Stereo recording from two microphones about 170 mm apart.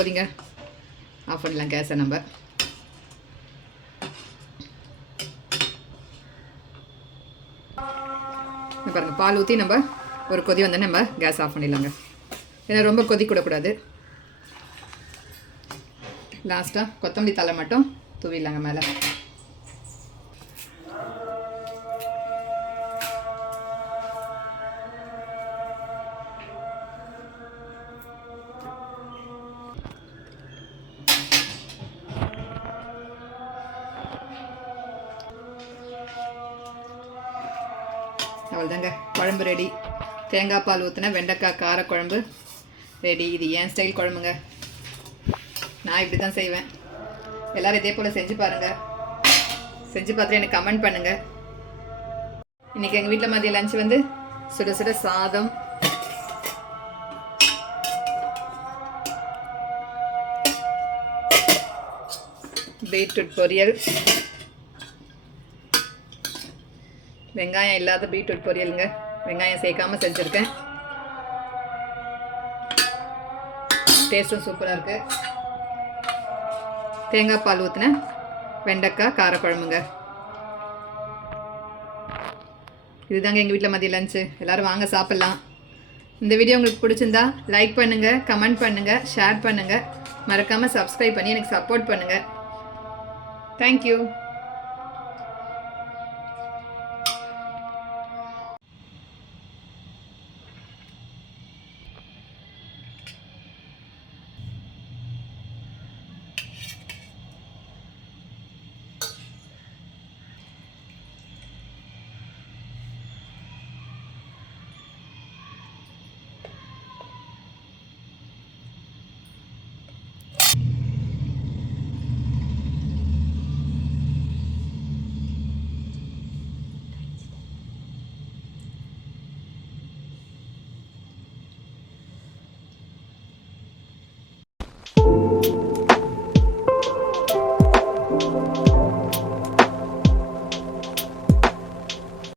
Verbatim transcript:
சரிங்க, ஆஃப் பண்ணிடலாம் கேஸை நம்ம. பாருங்கள், பால் ஊற்றி நம்ம ஒரு கொதி வந்தோடனே நம்ம கேஸ் ஆஃப் பண்ணிடலாங்க. ஏன்னா ரொம்ப கொதிக்கூடக்கூடாது. லாஸ்ட்டாக கொத்தமல்லி தலை மட்டும் தூவிடலாங்க மேலே. அவ்வளோதாங்க, குழம்பு ரெடி. தேங்காய் பால் ஊற்றின வெண்டைக்காய் காரக்குழம்பு ரெடி. இது ஏன் ஸ்டைல் குழம்புங்க, நான் இப்படி தான் செய்வேன். எல்லோரும் இதே போல் செஞ்சு பாருங்கள். செஞ்சு பார்த்துட்டு எனக்கு கமெண்ட் பண்ணுங்கள். இன்றைக்கி எங்கள் வீட்டில் மதிய லஞ்ச் வந்து சுட சுட சாதம், பீட்ரூட் பொரியல், வெங்காயம் இல்லாத பீட்ரூட் பொரியலுங்க. வெங்காயம் சேர்க்காமல் செஞ்சுருக்கேன். டேஸ்ட்டும் சூப்பராக இருக்குது. தேங்காய் பால் ஊற்றின வெண்டைக்காய் காரக்குழம்புங்க. இதுதாங்க எங்கள் வீட்டில் மதிய லஞ்சு. எல்லோரும் வாங்க சாப்பிட்லாம். இந்த வீடியோ உங்களுக்கு பிடிச்சிருந்தா லைக் பண்ணுங்கள், கமெண்ட் பண்ணுங்கள், ஷேர் பண்ணுங்கள். மறக்காமல் சப்ஸ்கிரைப் பண்ணி எனக்கு சப்போர்ட் பண்ணுங்கள். தேங்க்யூ.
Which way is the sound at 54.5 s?
55° right (ahead or behind).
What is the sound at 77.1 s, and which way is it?
Speech, 50° right (ahead or behind).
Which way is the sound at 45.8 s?
45° right (ahead or behind).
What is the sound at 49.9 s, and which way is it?
Speech, 55° right (ahead or behind).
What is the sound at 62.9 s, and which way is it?
Cutlery, 40° right (ahead or behind).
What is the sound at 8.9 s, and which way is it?
Speech, 60° right (ahead or behind).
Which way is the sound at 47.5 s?
50° right (ahead or behind).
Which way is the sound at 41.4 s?
45° right (ahead or behind).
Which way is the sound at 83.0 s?
40° right (ahead or behind).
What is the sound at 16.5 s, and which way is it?
Speech, 65° right (ahead or behind).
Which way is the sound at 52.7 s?
45° right (ahead or behind).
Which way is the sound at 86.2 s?
50° right (ahead or behind).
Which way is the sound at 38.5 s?
55° right (ahead or behind).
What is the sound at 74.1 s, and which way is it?
Speech, 50° right (ahead or behind).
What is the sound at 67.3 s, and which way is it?
Speech, 45° right (ahead or behind).